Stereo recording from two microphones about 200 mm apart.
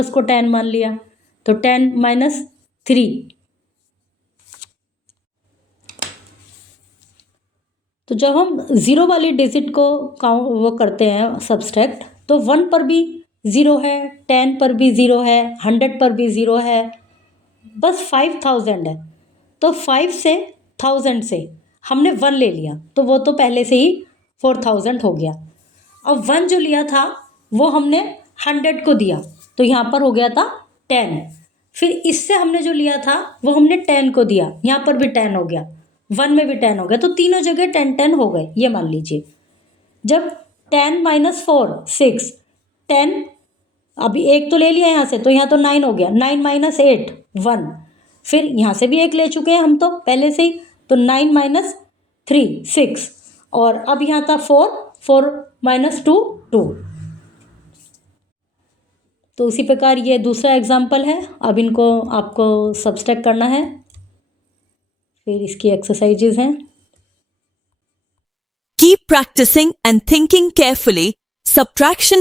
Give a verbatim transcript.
उसको टेन मान लिया, तो टेन माइनस थ्री, तो जब हम ज़ीरो वाली डिजिट को काउंट वो करते हैं सब्सट्रैक्ट, तो वन पर भी ज़ीरो है, टेन पर भी ज़ीरो है, हंड्रेड पर भी ज़ीरो है, बस फाइव थाउजेंड है। तो फाइव से थाउजेंड से हमने वन ले लिया, तो वो तो पहले से ही फोर थाउजेंड हो गया। अब वन जो लिया था वो हमने हंड्रेड को दिया, तो यहाँ पर हो गया था टेन। फिर इससे हमने जो लिया था वो हमने टेन को दिया, यहाँ पर भी टेन हो गया, वन में भी टेन हो गया, तो तीनों जगह टेन टेन हो गए। ये मान लीजिए जब ten minus four six, ten अभी एक तो ले लिया यहाँ से, तो यहाँ तो नाइन हो गया, नाइन माइनस एट वन, फिर यहाँ से भी एक ले चुके हैं हम तो पहले से ही, तो नाइन माइनस थ्री सिक्स, और अब यहाँ था four, four minus two to. तो उसी प्रकार ये दूसरा एग्जाम्पल है। अब इनको आपको सब्सट्रैक्ट करना है, फिर इसकी एक्सरसाइजेज हैं। Keep practicing and thinking carefully. Subtraction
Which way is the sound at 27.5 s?
30° left (ahead or behind).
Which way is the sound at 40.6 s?
30° left (ahead or behind).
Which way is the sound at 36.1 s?
35° left (ahead or behind).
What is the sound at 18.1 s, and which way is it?
A woman's voice, 35° left (ahead or behind).